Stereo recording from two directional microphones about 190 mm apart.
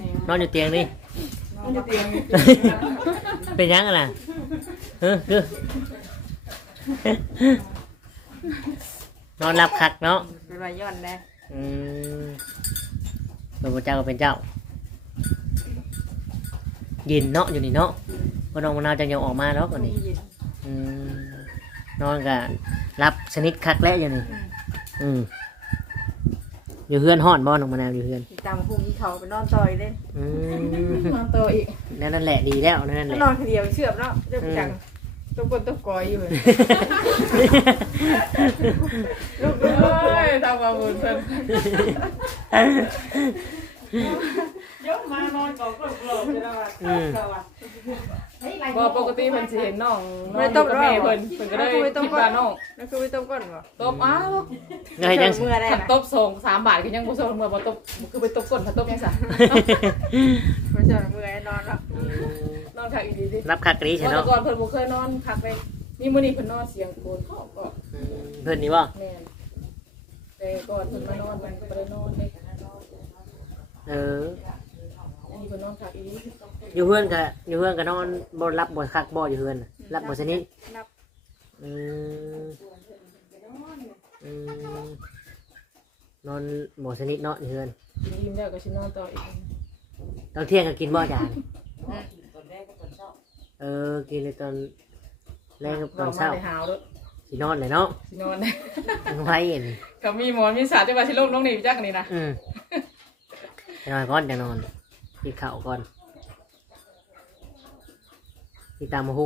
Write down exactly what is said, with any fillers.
นอนอยู่เตียงนี่นอนอยู่เตียงเป็นยังไงล่ะเออคือนอนหลับคักเนาะเป็นวายย้อนเลยอืมพระเจ้าก็เป็นเจ้ายินเนาะอยู่นี่เนาะพอน้องมะนาวจะยังออกมาแล้วก่อนนี่อืมนอนกับรับชนิดคักแล้วอยู่นี่อืมอยู่เฮือนห่อนบ่น้องมะนาวอยู่เฮือนตามพุ่งที่เขาไปนอนต่อยเลยอืมนอนต่อยอีกนั่นแหละดีแล้วนั่นแหละนอนคนเดียวเชื่อมเนาะเริ่มจังตุ๊กคนตุ๊กกอยอยู่ลูกลูกเลยทำมาบุญเพิ่นยกมานอนกอกกลบๆจะได้ว่าบ่ปกติเพิ่นสิเห็นน้องไม่ต้องแม่เพิ่นเพิ่นก็ได้คิดว่าน้องนั่นคือไม่ต้องก่อนบ่ตบอ้าวไงจังถ้าตบส่งสามบาทก็ยังบ่ส่งเมื่อบ่ตบคือไปตบก้นถ้าตบจังซั่นบ่ส่งเมื่อยนอนแล้วนอนคักอีดีดิรับคักกรีใช่เนาะก่อนเพิ่นบ่เคยนอนคักไปนี่มื้อนี้เพิ่นนอนเสียงโกนเข้าก็เพิ่นนี่บ่แม่นแต่ก่อนเพิ่นมานอนมันบ่ได้นอนเด้เอออยู่เพื่อนกับอยู่เพื่อนกับนอนบ่รับบ่คักบ่อยู่เพื่อนรับบ่ชนิดรับอืมอืมนอนบ่ชนิดเนาะอยู่เพื่อนกินแล้วก็สินอนต่ออีกตอนเที่ยงก็กินบ่จานตอนแรกก็ตอนเช้าเออกินเลยตอนแรกกับตอนเช้าสินอนเลยเนาะสินอนเลยไว้เห็นก็มีหมอนมีสาที่ว่าสิลงน้องนี่จักนี่นะอืมจะนอนก่อนจะนอนกินข้าวก่อนที่ตามมา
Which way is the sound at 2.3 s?
15° left (ahead or behind).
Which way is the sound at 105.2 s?
15° right (ahead or behind).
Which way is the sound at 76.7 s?
20° right (ahead or behind).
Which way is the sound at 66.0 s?
55° left (ahead or behind).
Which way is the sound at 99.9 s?
50° left (ahead or behind).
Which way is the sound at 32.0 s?
20° right (ahead or behind).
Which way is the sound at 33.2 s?
10° left (ahead or behind).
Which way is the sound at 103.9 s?
5° left (ahead or behind).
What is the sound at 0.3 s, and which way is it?
Speech, 5° left (ahead or behind).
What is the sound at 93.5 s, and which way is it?
Speech, 15° right (ahead or behind).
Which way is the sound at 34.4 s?
10° right (ahead or behind).